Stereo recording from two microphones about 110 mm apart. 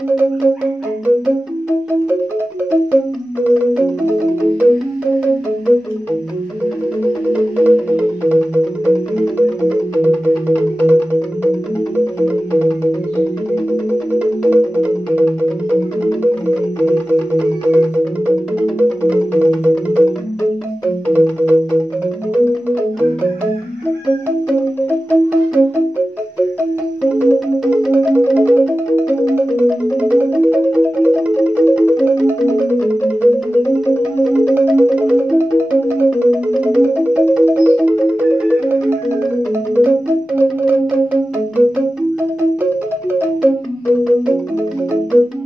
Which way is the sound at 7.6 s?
15° right (ahead or behind).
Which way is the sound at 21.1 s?
15° right (ahead or behind).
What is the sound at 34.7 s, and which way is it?
Music, 15° right (ahead or behind).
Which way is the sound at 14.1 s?
10° right (ahead or behind).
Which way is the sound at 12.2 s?
10° right (ahead or behind).